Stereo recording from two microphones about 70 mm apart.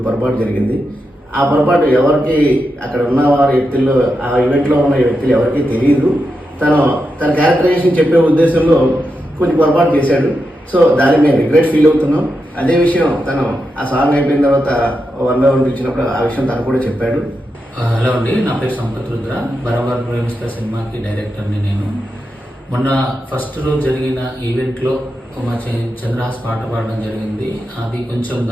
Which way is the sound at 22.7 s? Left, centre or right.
Left.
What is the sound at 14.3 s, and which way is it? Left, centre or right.
A man's voice, left.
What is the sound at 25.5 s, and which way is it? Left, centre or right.
A man's voice, left.